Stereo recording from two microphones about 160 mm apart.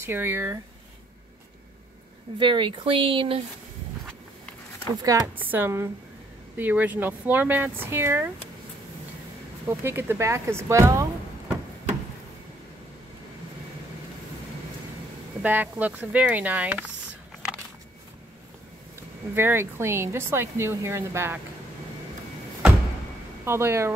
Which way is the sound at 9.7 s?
15° right (ahead or behind).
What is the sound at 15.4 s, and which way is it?
Speech, 10° right (ahead or behind).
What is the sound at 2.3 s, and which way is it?
Speech, 30° right (ahead or behind).